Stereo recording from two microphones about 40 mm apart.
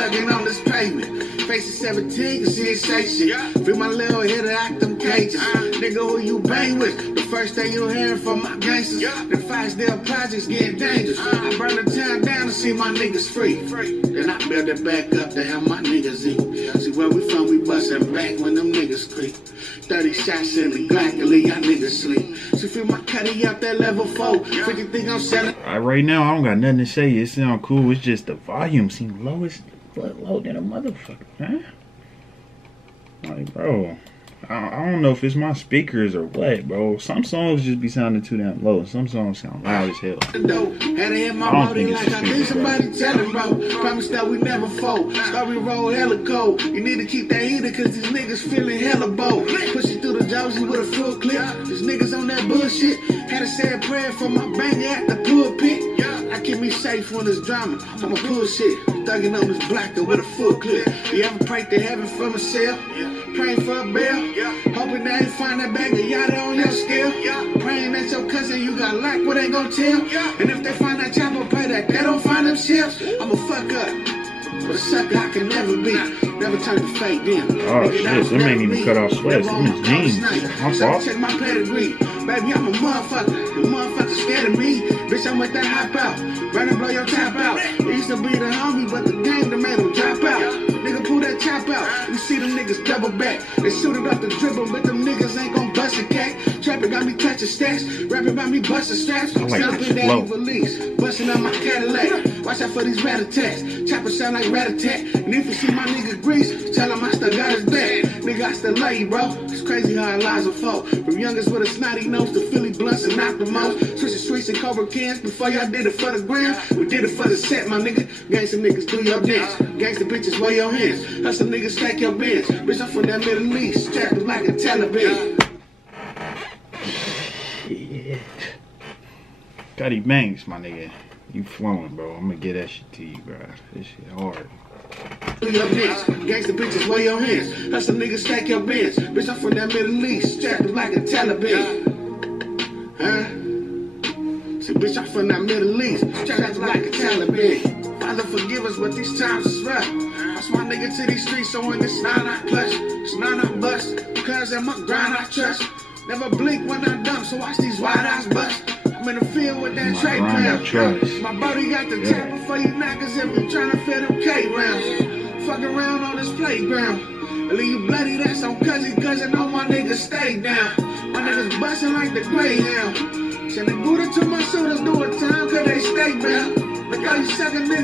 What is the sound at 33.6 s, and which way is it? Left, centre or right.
Speech, centre.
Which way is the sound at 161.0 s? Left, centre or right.
Centre.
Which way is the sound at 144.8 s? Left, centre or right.
Left.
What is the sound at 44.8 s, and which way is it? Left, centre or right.
Music, left.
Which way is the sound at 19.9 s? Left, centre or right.
Left.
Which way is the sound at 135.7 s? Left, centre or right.
Left.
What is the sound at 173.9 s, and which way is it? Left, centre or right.
Music, left.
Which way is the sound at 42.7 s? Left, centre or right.
Left.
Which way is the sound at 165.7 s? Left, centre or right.
Left.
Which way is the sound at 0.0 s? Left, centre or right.
Left.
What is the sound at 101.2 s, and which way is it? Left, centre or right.
Speech, centre.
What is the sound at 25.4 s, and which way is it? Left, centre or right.
Speech, centre.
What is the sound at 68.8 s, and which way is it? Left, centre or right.
Speech, left.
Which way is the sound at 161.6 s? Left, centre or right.
Left.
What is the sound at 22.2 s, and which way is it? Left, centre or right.
Music, left.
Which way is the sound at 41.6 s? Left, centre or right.
Centre.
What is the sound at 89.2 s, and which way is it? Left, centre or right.
Music, left.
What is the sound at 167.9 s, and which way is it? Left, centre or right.
Music, left.